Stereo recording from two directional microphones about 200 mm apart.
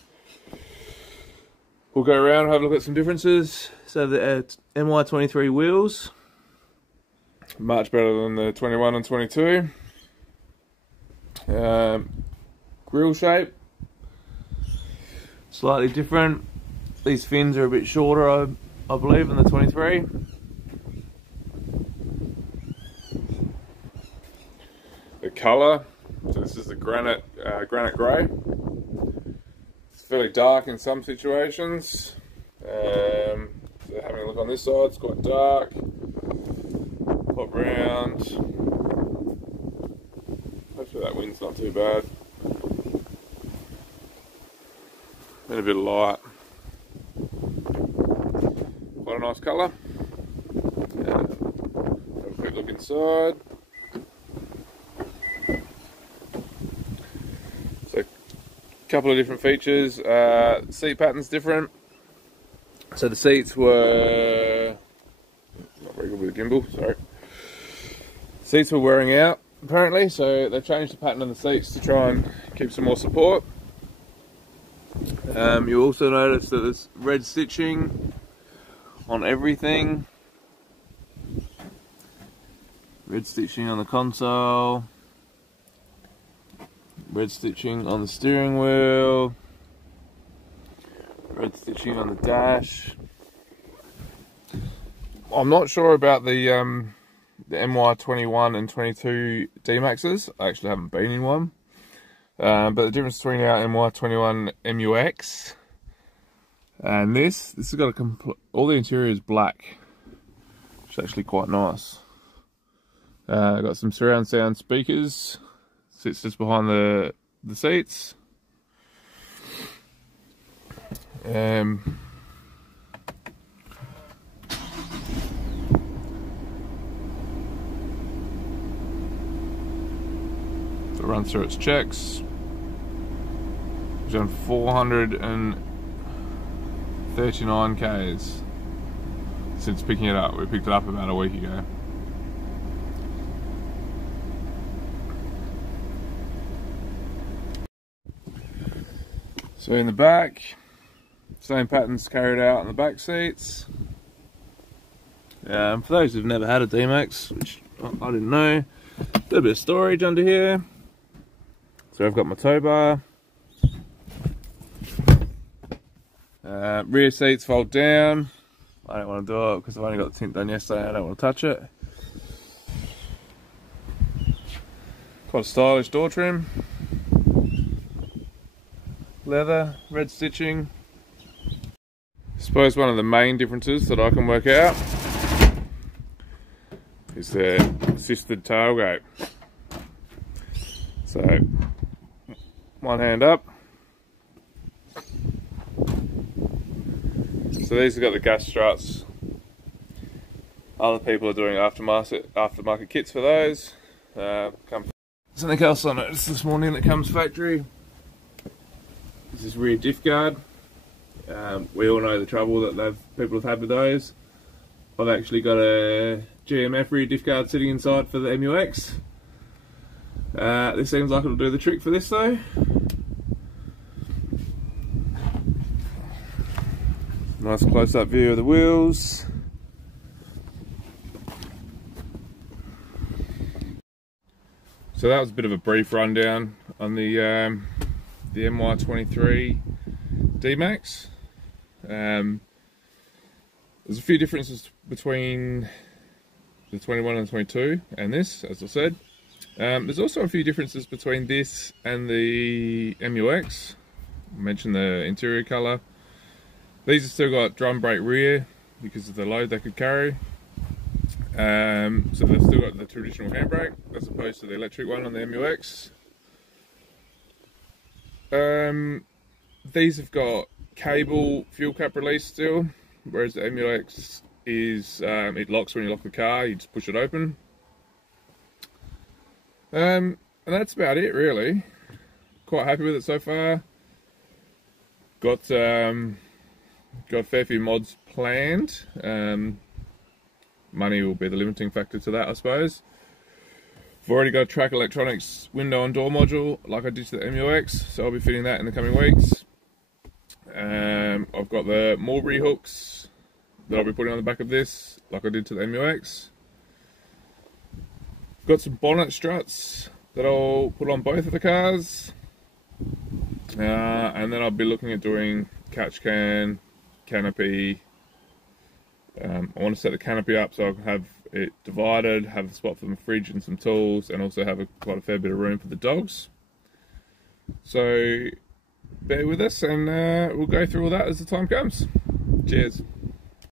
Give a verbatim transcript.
We'll go around and have a look at some differences. So the M Y twenty-three wheels, much better than the twenty-one and twenty-two. Um, grille shape, slightly different. These fins are a bit shorter, I, I believe, than the twenty-three. The colour, so this is the granite uh, granite grey. It's fairly dark in some situations. Um, so having a look on this side, it's quite dark. Pop round. Hopefully that wind's not too bad. And a bit of light. Quite a nice colour. Uh, have a quick look inside. So, a couple of different features. Uh, seat pattern's different. So the seats were not very good with the gimbal. Sorry. Seats were wearing out apparently, so they changed the pattern on the seats to try and keep some more support. Um, you also notice that there's red stitching on everything. Red stitching on the console. Red stitching on the steering wheel. Red stitching on the dash. I'm not sure about the um, the M Y twenty-one and twenty-two D Maxes. I actually haven't been in one. Um, but the difference between our M Y twenty-one M U X and this, this has got a complete, all the interior is black, which is actually quite nice. Uh, got some surround sound speakers, sits just behind the, the seats. Um, it runs through its checks. It's done four hundred thirty-nine Ks since picking it up. We picked it up about a week ago. So in the back, same patterns carried out in the back seats. Um, for those who've never had a D Max, which I didn't know, a little bit of storage under here. So I've got my tow bar. Uh, rear seats fold down. I don't want to do it because I've only got the tint done yesterday. I don't want to touch it. Quite a stylish door trim. Leather, red stitching. I suppose one of the main differences that I can work out is the assisted tailgate. So one hand up. So these have got the gas struts. Other people are doing aftermarket aftermarket kits for those. Uh, come something else I noticed this morning that comes factory is this rear diff guard. Um, we all know the trouble that they've people have had with those. I've actually got a G M F rear diff guard sitting inside for the M U X. Uh, this seems like it'll do the trick for this though. Nice close-up view of the wheels. So that was a bit of a brief rundown on the um, the M Y twenty-three D Max. Um, there's a few differences between the twenty-one and the twenty-two and this, as I said. Um, there's also a few differences between this and the M U X. I mentioned the interior colour. These have still got drum brake rear because of the load they could carry. Um, so they've still got the traditional handbrake as opposed to the electric one on the M U X. Um, these have got cable fuel cap release still, whereas the M U X is, um, it locks when you lock the car, you just push it open. Um, and that's about it really. Quite happy with it so far. Got, um, got a fair few mods planned. Um, money will be the limiting factor to that, I suppose. I've already got a Track Electronics window and door module like I did to the M U X, so I'll be fitting that in the coming weeks. Um, I've got the Marlboro hooks that I'll be putting on the back of this like I did to the M U X. Got some bonnet struts that I'll put on both of the cars. Uh, and then I'll be looking at doing catch can, canopy. Um, I want to set the canopy up so I can have it divided, have a spot for my fridge and some tools, and also have a, quite a fair bit of room for the dogs. So bear with us and uh, we'll go through all that as the time comes. Cheers.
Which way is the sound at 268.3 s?
5° right (ahead or behind).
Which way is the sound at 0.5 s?
Centre (ahead or behind).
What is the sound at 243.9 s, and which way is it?
Speech, centre (ahead or behind).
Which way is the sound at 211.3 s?
5° right (ahead or behind).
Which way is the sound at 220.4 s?
5° right (ahead or behind).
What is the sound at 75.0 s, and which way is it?
Speech, 10° left (ahead or behind).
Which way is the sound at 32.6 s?
Centre (ahead or behind).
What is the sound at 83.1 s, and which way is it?
Speech, 15° left (ahead or behind).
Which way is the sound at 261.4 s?
5° right (ahead or behind).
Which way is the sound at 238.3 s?
5° right (ahead or behind).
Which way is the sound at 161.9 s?
10° right (ahead or behind).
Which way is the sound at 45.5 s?
5° left (ahead or behind).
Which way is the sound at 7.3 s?
Centre (ahead or behind).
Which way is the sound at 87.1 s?
25° left (ahead or behind).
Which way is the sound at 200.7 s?
10° left (ahead or behind).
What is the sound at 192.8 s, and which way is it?
Speech, 15° left (ahead or behind).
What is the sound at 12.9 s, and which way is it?
Speech, 20° right (ahead or behind).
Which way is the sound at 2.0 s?
5° left (ahead or behind).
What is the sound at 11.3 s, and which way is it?
Speech, 5° right (ahead or behind).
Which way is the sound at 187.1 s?
5° left (ahead or behind).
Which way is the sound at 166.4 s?
5° left (ahead or behind).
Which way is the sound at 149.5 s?
20° left (ahead or behind).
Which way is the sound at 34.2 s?
20° left (ahead or behind).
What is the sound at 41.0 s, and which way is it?
Speech, 10° left (ahead or behind).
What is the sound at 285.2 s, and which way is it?
Speech, 5° right (ahead or behind).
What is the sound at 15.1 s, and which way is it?
Speech, 5° right (ahead or behind).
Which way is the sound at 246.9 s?
Centre (ahead or behind).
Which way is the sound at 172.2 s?
20° left (ahead or behind).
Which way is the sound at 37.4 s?
5° left (ahead or behind).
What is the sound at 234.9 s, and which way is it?
Speech, 5° right (ahead or behind).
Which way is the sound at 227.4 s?
10° left (ahead or behind).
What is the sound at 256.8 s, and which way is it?
Speech, centre (ahead or behind).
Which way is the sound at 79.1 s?
5° left (ahead or behind).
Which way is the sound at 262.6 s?
5° right (ahead or behind).